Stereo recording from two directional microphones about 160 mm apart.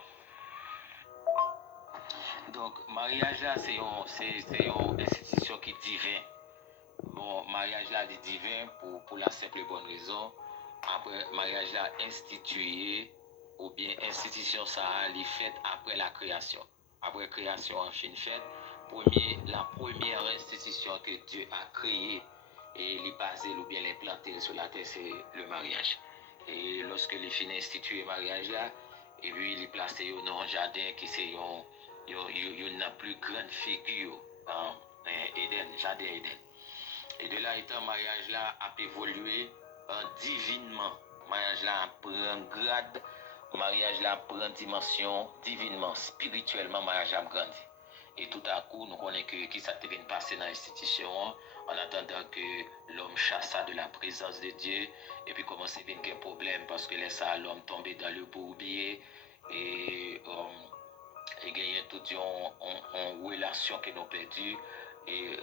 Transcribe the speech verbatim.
Donc, mariage là, c'est une institution qui est divine. Bon, mariage là, est divin pour, pour la simple et bonne raison. Après, mariage là, institué, ou bien institution ça est faite après la création. Après création en Chine faite, premier, la première institution que Dieu a créée et les basée ou bien l'implantée sur la terre, c'est le mariage. Et lorsque les fins institué le mariage là, et puis il est placé dans un jardin qui c'est une plus grande figure dans Éden, jardin Éden. Et de là étant, mariage là a évolué divinement. Mariage là prend grade, mariage là prend dimension divinement, spirituellement, mariage a grandi. Et tout à coup, nous connaissons que qui ça devait passer dans l'institution en attendant que l'homme chassa de la présence de Dieu et puis commence à venir un problème parce que laisse l'homme tomber dans le bourbier et um, et gagner toute une relation que nous perdu et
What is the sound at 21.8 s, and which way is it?
Music, 25° right (ahead or behind).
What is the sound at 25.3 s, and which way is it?
Speech, 5° right (ahead or behind).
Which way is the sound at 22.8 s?
20° right (ahead or behind).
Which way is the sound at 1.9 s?
20° right (ahead or behind).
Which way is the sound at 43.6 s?
15° right (ahead or behind).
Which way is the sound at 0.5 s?
10° right (ahead or behind).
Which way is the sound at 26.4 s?
20° left (ahead or behind).